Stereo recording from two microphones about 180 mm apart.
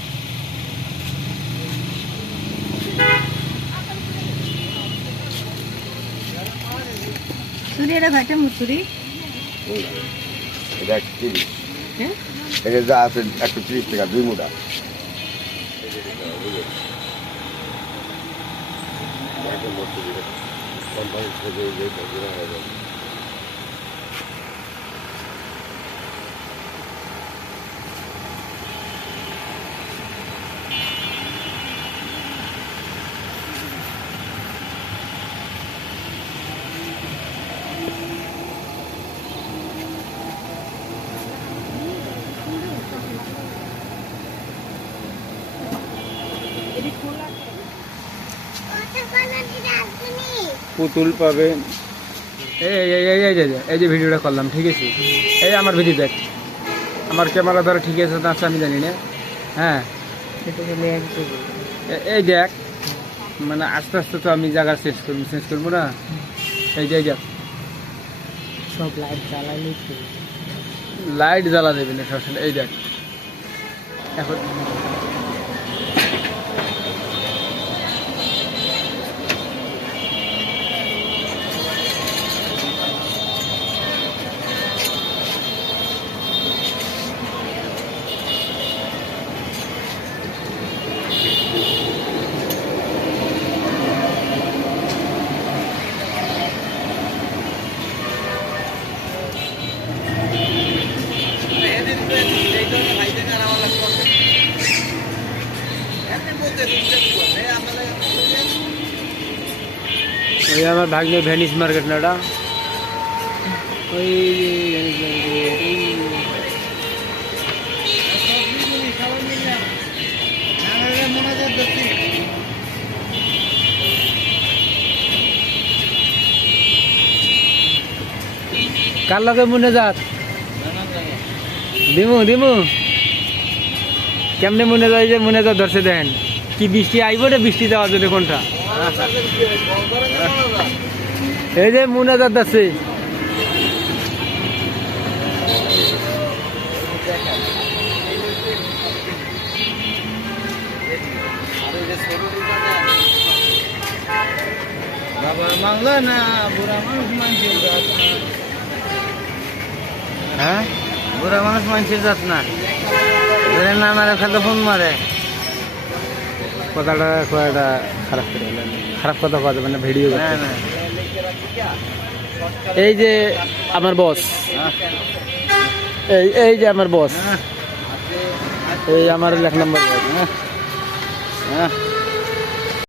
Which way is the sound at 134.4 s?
10° right (ahead or behind).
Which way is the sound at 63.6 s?
5° right (ahead or behind).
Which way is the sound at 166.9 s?
10° right (ahead or behind).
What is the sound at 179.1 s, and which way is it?
A man's voice, 15° right (ahead or behind).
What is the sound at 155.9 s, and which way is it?
Speech, 75° right (ahead or behind).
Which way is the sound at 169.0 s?
10° right (ahead or behind).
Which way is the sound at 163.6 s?
10° right (ahead or behind).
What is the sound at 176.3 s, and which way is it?
Speech, centre (ahead or behind).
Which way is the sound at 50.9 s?
10° right (ahead or behind).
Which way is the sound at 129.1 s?
15° right (ahead or behind).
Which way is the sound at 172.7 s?
5° right (ahead or behind).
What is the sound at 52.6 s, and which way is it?
Speech, 5° right (ahead or behind).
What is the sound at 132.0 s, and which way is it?
A man's voice, 20° right (ahead or behind).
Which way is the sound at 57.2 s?
5° right (ahead or behind).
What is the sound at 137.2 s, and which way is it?
Speech, 5° right (ahead or behind).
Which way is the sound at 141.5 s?
10° right (ahead or behind).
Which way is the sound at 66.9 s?
5° right (ahead or behind).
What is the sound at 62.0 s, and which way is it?
Speech, 5° right (ahead or behind).